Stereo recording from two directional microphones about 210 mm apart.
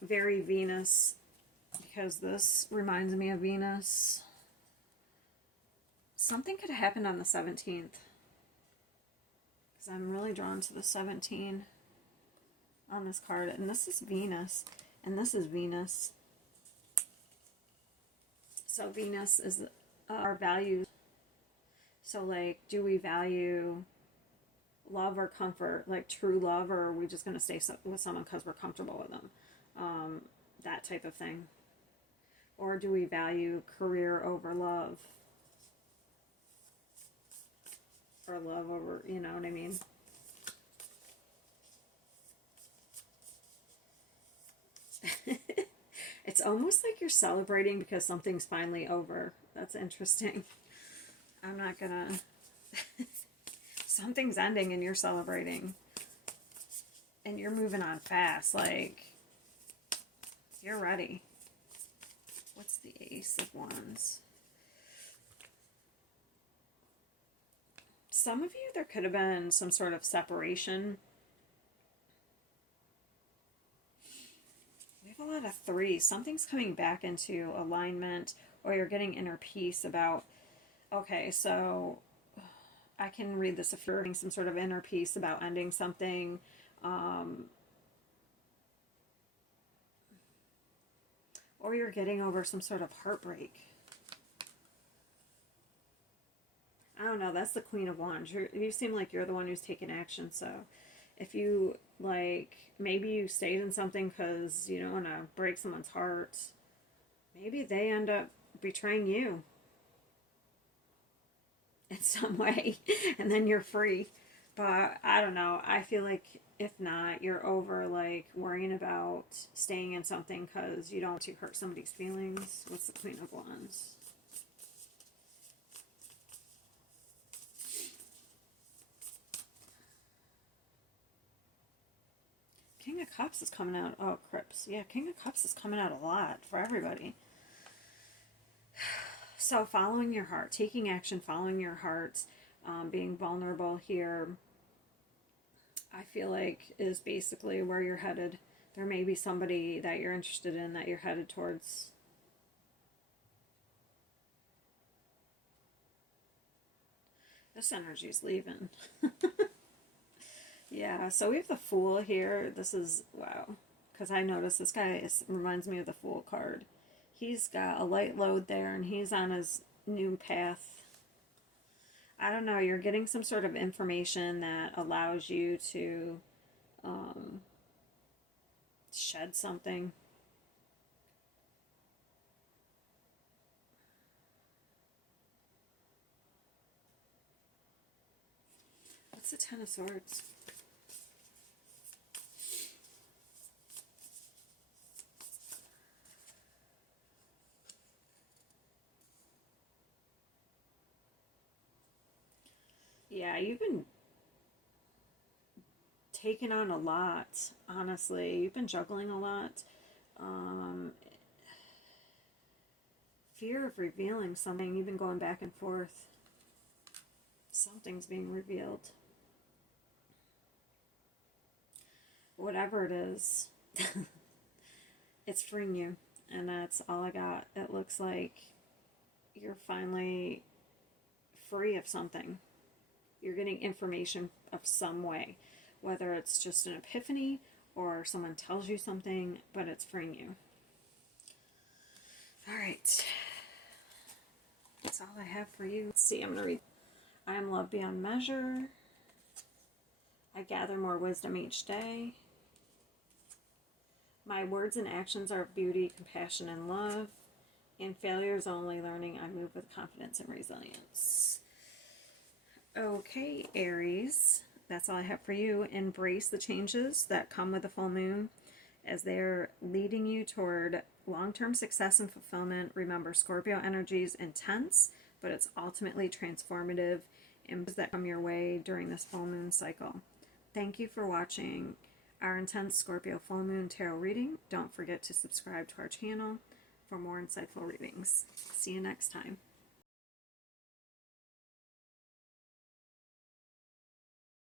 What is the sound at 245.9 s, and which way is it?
Speech, 30° left (ahead or behind).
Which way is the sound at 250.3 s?
30° left (ahead or behind).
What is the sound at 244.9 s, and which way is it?
Speech, 45° left (ahead or behind).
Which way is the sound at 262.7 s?
50° left (ahead or behind).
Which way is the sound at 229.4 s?
35° left (ahead or behind).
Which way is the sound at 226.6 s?
35° left (ahead or behind).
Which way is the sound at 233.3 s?
40° left (ahead or behind).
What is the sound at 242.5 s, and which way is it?
Speech, 50° left (ahead or behind).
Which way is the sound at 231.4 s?
40° left (ahead or behind).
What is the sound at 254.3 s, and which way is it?
A woman's voice, 30° left (ahead or behind).